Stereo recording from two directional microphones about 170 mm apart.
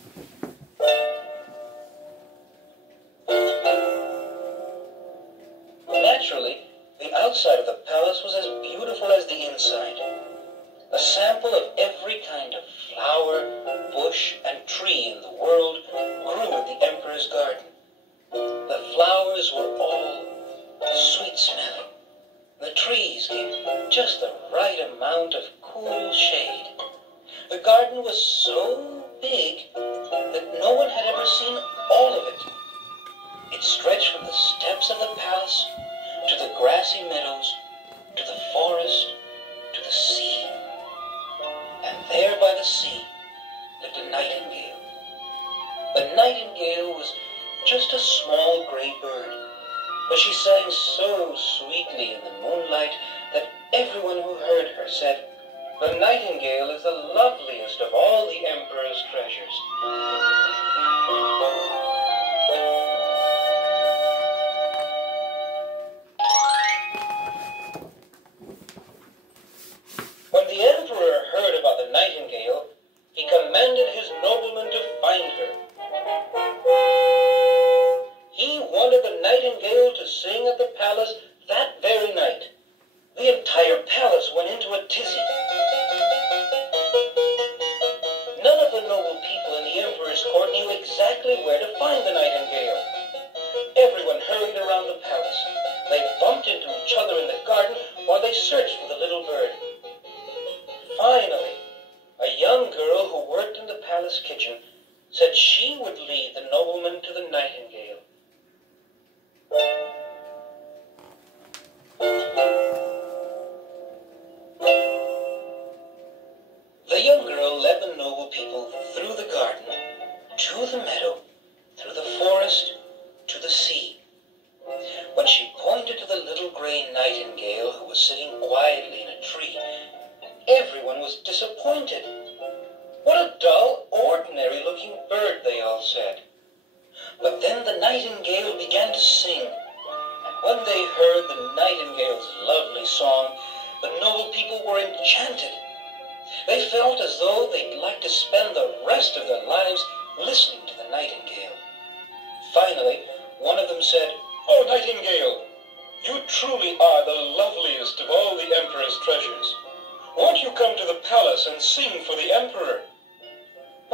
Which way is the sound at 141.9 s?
25° left (ahead or behind).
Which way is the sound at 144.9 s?
25° left (ahead or behind).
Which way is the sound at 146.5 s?
25° left (ahead or behind).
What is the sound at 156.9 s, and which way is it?
Speech, 25° left (ahead or behind).